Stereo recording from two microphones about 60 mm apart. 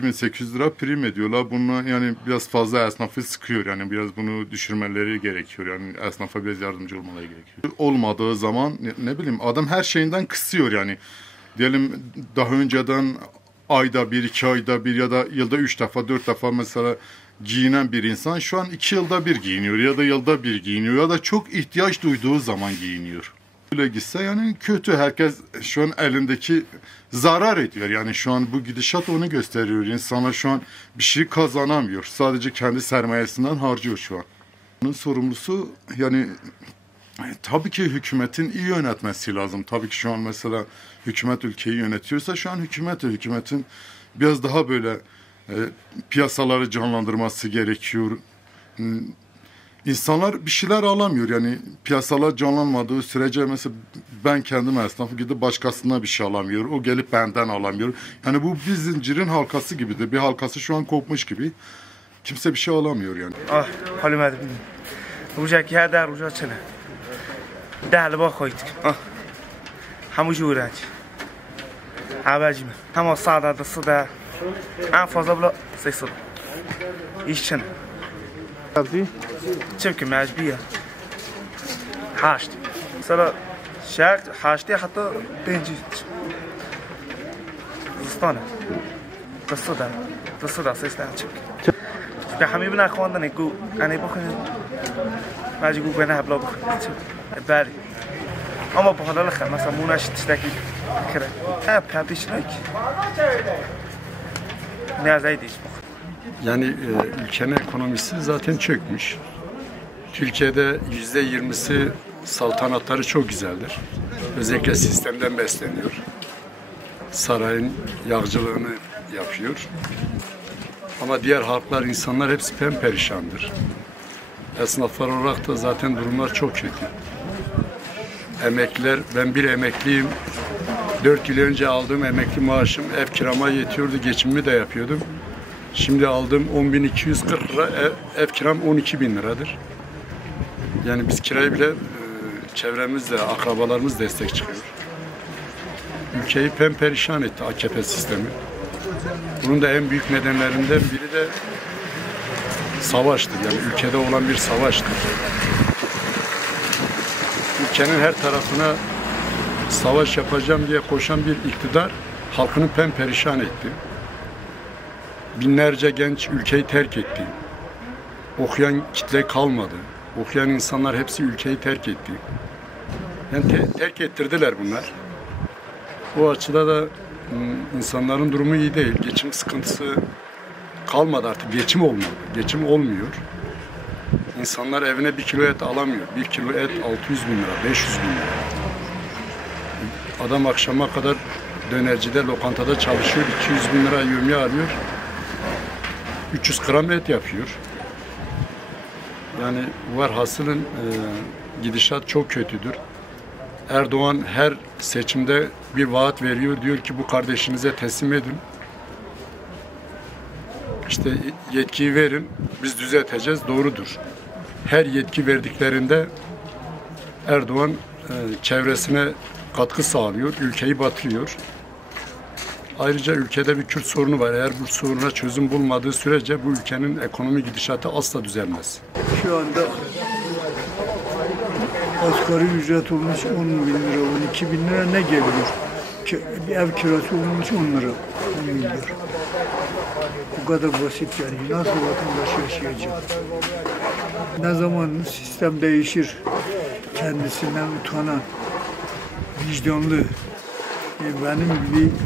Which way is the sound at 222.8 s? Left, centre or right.
Centre.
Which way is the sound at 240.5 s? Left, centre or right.
Centre.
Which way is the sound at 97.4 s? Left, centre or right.
Centre.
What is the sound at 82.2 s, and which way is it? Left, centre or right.
Speech, left.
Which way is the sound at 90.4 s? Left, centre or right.
Centre.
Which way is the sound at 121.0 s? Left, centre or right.
Centre.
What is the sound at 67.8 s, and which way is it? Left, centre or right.
Speech, centre.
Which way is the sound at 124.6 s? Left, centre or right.
Centre.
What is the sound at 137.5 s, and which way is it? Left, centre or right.
Speech, centre.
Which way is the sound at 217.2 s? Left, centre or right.
Centre.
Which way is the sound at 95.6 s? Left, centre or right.
Centre.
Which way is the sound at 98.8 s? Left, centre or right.
Centre.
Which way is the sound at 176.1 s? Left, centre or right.
Centre.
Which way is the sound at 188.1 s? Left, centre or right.
Centre.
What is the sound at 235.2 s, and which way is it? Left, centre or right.
Speech, left.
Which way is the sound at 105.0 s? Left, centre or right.
Centre.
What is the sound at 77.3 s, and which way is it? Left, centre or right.
A man's voice, centre.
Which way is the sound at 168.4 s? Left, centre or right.
Centre.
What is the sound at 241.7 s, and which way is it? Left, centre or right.
Speech, left.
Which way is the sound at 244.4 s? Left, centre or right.
Centre.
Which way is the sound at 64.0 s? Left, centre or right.
Centre.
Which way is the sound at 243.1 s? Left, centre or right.
Left.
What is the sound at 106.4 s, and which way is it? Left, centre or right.
Speech, centre.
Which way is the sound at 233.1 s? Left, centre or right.
Left.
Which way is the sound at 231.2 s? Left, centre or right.
Left.